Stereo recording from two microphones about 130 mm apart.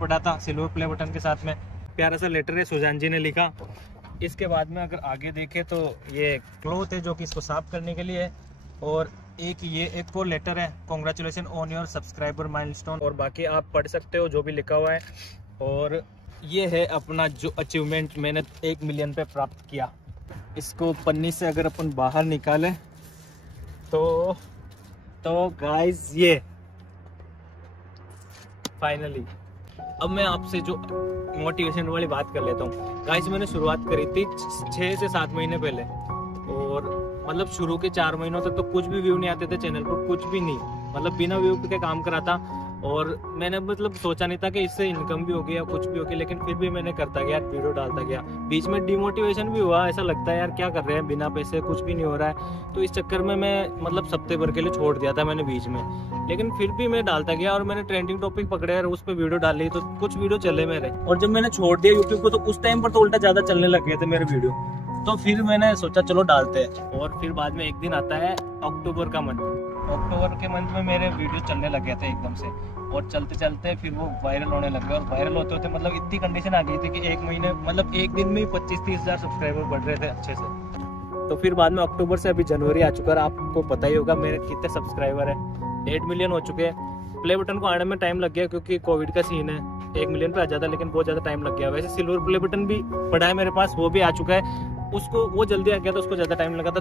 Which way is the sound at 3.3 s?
90° left.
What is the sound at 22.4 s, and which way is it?
Speech, centre (ahead or behind).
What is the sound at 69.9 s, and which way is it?
Speech, 25° left (ahead or behind).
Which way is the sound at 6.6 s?
25° left (ahead or behind).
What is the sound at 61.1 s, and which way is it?
Speech, 15° left (ahead or behind).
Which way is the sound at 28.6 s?
5° left (ahead or behind).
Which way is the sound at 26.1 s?
15° left (ahead or behind).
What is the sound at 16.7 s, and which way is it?
Speech, 50° left (ahead or behind).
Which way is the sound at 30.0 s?
Centre (ahead or behind).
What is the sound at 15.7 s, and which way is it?
Speech, 90° left.